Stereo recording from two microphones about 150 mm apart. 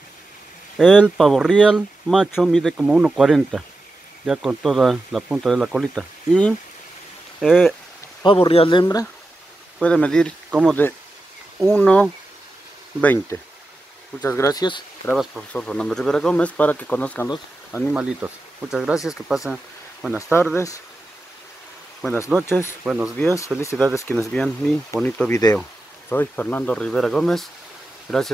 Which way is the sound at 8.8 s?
20° left (ahead or behind).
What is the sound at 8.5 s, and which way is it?
Speech, 35° left (ahead or behind).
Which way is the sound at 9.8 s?
5° left (ahead or behind).